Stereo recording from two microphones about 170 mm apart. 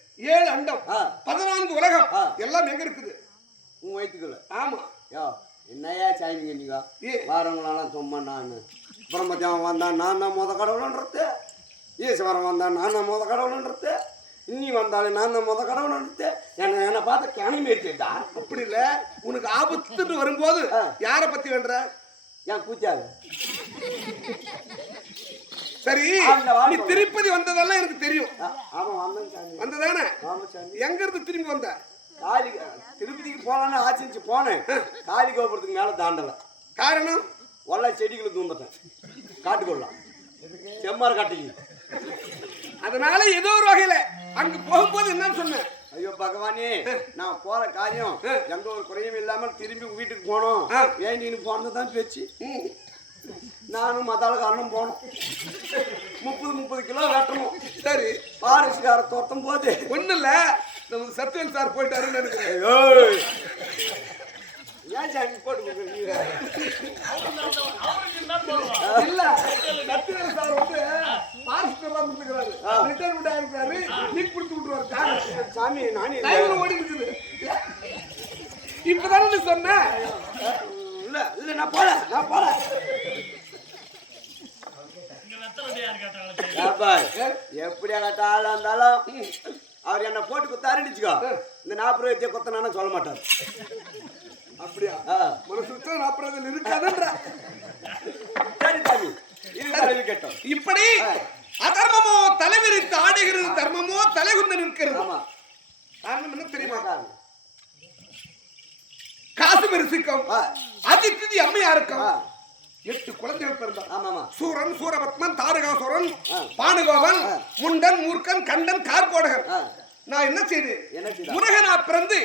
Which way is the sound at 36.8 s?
5° right (ahead or behind).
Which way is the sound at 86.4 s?
10° right (ahead or behind).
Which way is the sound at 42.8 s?
10° right (ahead or behind).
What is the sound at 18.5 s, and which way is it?
Speech, centre (ahead or behind).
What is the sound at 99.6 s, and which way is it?
Speech, 10° right (ahead or behind).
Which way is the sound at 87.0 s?
10° right (ahead or behind).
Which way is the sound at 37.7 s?
10° left (ahead or behind).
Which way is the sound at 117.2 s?
15° left (ahead or behind).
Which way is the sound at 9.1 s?
20° left (ahead or behind).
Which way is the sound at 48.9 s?
10° left (ahead or behind).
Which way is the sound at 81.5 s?
5° left (ahead or behind).